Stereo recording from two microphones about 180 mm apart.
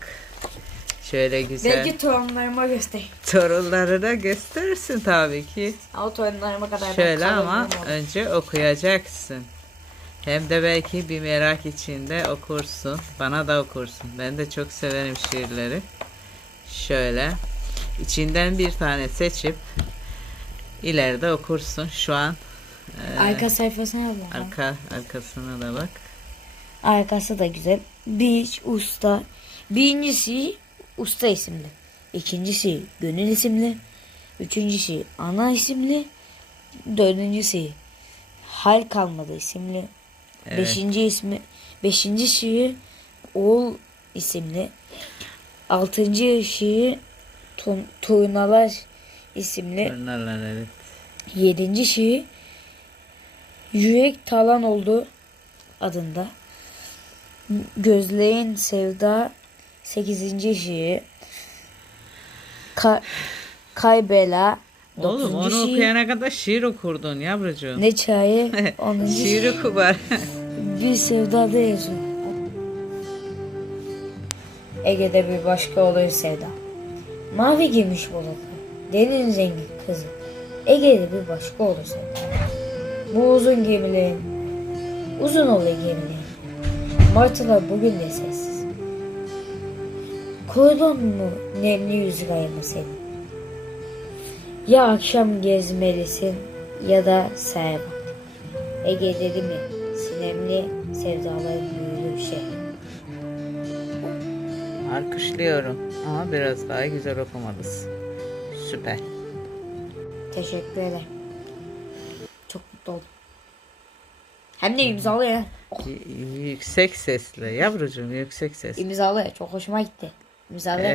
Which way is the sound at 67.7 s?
25° left (ahead or behind).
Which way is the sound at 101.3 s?
Centre (ahead or behind).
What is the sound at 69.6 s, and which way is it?
Speech, centre (ahead or behind).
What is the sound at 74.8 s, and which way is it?
Speech, 10° left (ahead or behind).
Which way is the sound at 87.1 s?
15° left (ahead or behind).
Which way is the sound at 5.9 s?
20° left (ahead or behind).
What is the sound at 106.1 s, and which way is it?
Speech, 20° left (ahead or behind).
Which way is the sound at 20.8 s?
Centre (ahead or behind).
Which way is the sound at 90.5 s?
15° left (ahead or behind).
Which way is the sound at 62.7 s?
20° left (ahead or behind).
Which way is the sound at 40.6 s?
30° left (ahead or behind).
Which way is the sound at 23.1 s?
45° left (ahead or behind).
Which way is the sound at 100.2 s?
15° left (ahead or behind).